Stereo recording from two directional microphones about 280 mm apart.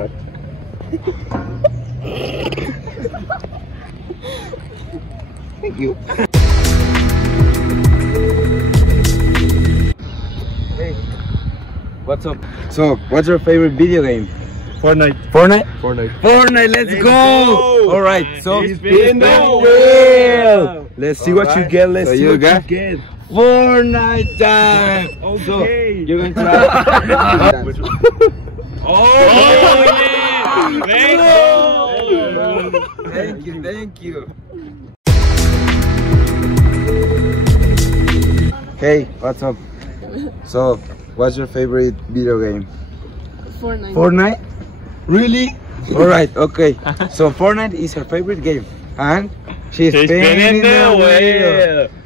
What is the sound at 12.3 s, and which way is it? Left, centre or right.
Speech, centre.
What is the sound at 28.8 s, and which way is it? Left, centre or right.
Speech, right.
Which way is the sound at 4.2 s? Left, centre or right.
Centre.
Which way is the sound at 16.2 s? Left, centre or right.
Left.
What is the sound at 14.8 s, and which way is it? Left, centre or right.
A man's voice, right.